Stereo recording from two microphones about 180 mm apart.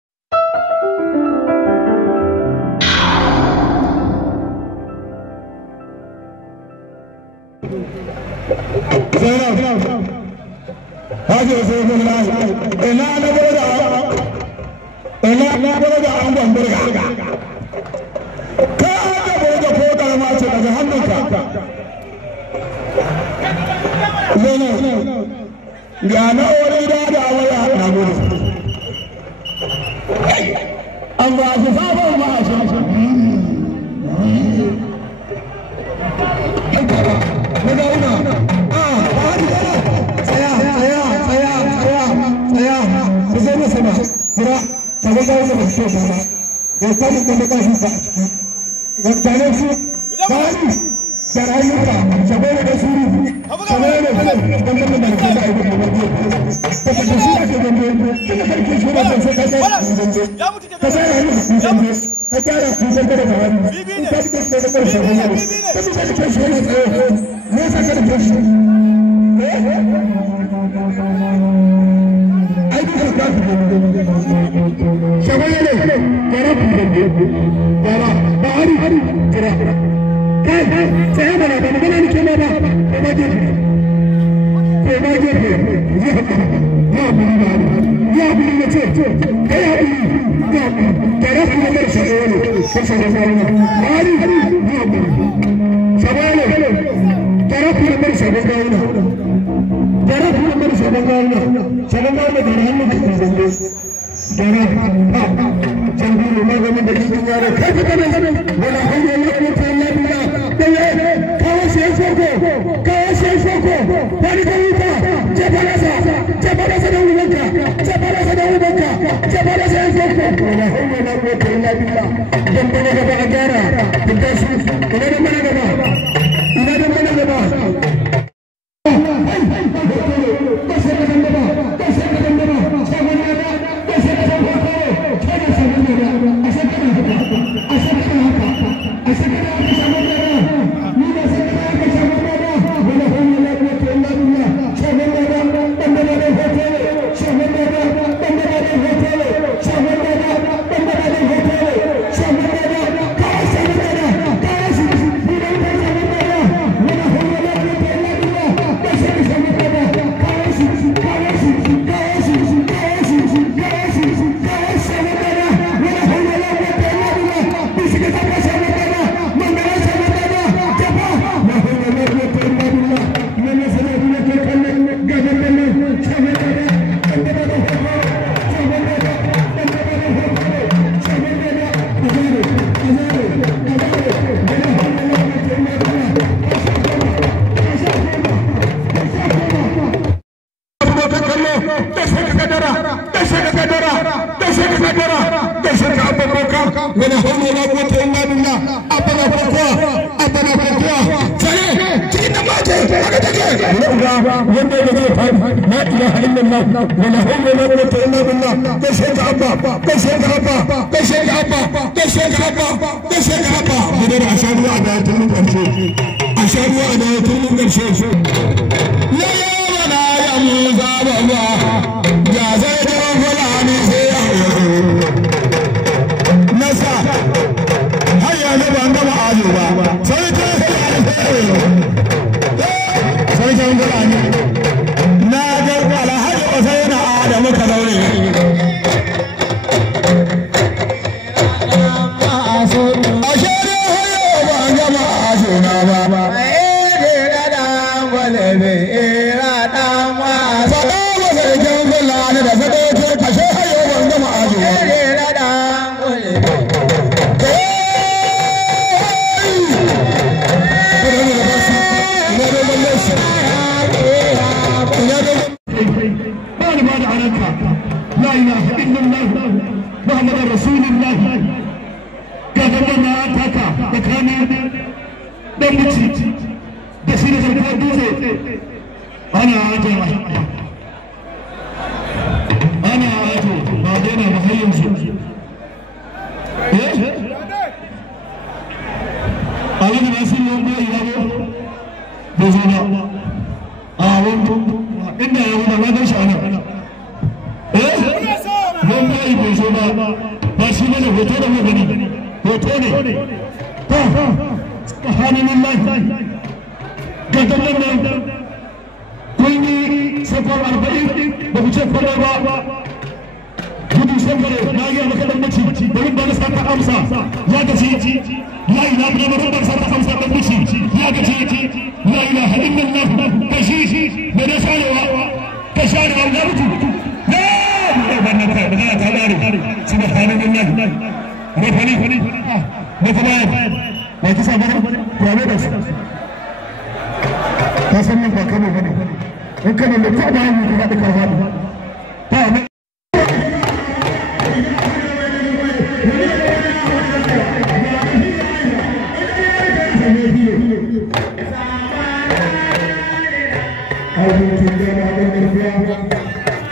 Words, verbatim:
Haji sai mun lai ina na boda ina na boda an gwamburga ka da boda ko karama ce daga hannunka zena ga na wani da da waya na gudu an ba su sabon ma shi daga ina ah ba da saya saya Bersama sama, kira sama tahu sama sama. Yang tadi kita kasih tak, yang jalan sih, tadi jalan lupa, sama ada suri, sama ada teman-teman dari kita itu berbagi. Tapi sudah kita berbagi, kita pergi sudah selesai. Kesana ini berbagi, kesana kita berbagi. Tapi kita berbagi, tapi kita berbagi. Masa kita berbagi. Sabayale, kera punya, kera bahari, kera. Kan, saya mana, mana mana ni kena apa? Kena je, kena je. Ya, ya beli bahari, ya beli macam, kaya beli, ya kera punya kera sabayale, kera sabayale. Bahari, ya beli. Sabayale, kera punya kera sabayale. Kera punya kera sabayale. Sabayale kera ni kita. Jangan, jangan rumah kami bertinggal. Kau kena, walau hanya nak bertanya bila, bila kau siapa kau, kau siapa kau, dari kau itu, siapa rasa, siapa rasa dah ubah, siapa rasa dah ubah, siapa rasa siapa kau, walau hanya nak bertanya bila, jangan kena kau ajar, kita sih, kita ada mana kau, kita ada mana kau. Deshek kadara, deshek kadara, deshek kadara, deshek ababoka, wala hawla wala quwwata illa billah. Abana bakwa, abana bakwa. Chale, tina maje, agadage. Allah, wande wande fai, la ilaha illallah, wala hawla wala quwwata illa billah. Deshek abba, deshek abba, deshek abba, deshek abba, deshek abba. Bidar ashadu adatul qarshe, ashadu adatul qarshe. La wala ya Musa baba.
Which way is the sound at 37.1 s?
25° right (ahead or behind).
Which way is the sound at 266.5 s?
30° right (ahead or behind).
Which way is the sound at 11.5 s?
40° right (ahead or behind).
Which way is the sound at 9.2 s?
40° right (ahead or behind).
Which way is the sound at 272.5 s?
30° right (ahead or behind).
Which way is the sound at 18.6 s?
40° right (ahead or behind).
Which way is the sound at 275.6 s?
40° right (ahead or behind).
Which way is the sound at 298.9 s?
25° right (ahead or behind).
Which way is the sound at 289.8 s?
25° right (ahead or behind).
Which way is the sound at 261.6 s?
20° right (ahead or behind).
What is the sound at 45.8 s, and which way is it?
A man's voice, 35° right (ahead or behind).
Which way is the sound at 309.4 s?
25° right (ahead or behind).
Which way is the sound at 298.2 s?
60° left (ahead or behind).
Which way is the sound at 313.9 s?
30° right (ahead or behind).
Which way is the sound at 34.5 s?
25° right (ahead or behind).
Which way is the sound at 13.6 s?
40° right (ahead or behind).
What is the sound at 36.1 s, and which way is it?
Vehicle, 30° right (ahead or behind).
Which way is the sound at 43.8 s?
65° right (ahead or behind).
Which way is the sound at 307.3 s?
25° right (ahead or behind).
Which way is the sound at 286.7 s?
25° right (ahead or behind).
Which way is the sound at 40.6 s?
40° right (ahead or behind).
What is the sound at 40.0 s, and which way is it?
Music, 40° right (ahead or behind).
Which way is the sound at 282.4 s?
25° right (ahead or behind).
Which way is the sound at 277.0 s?
40° right (ahead or behind).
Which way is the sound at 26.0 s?
40° right (ahead or behind).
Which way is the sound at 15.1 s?
40° right (ahead or behind).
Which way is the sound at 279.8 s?
25° right (ahead or behind).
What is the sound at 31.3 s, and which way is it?
A man's voice, 30° right (ahead or behind).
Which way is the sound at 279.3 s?
40° right (ahead or behind).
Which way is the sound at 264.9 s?
20° right (ahead or behind).